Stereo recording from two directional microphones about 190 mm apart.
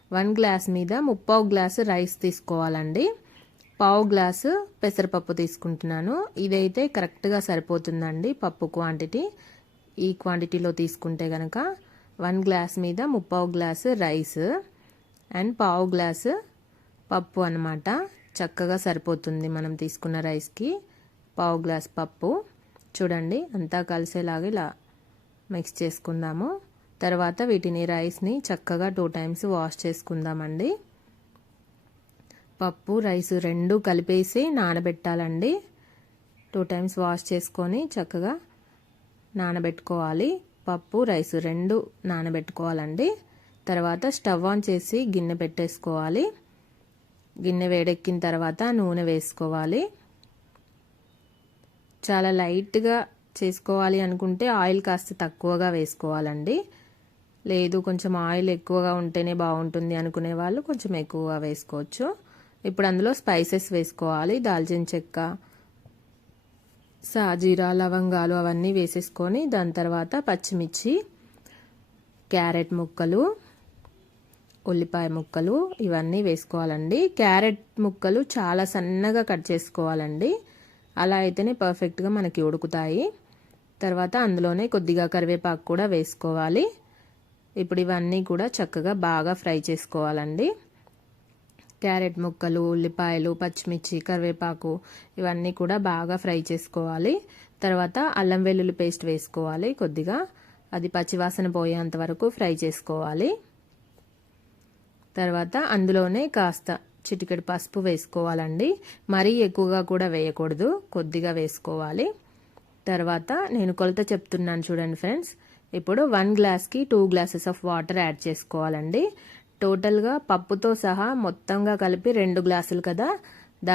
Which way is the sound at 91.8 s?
15° left (ahead or behind).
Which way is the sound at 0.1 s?
15° left (ahead or behind).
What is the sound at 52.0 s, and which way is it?
Speech, 15° left (ahead or behind).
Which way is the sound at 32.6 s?
15° left (ahead or behind).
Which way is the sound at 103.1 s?
15° left (ahead or behind).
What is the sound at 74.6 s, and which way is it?
A woman's voice, 15° left (ahead or behind).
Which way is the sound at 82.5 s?
15° left (ahead or behind).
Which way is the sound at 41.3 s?
15° left (ahead or behind).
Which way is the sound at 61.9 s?
15° left (ahead or behind).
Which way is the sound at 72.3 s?
15° left (ahead or behind).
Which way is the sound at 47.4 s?
15° left (ahead or behind).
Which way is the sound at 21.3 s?
15° left (ahead or behind).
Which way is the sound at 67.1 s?
20° left (ahead or behind).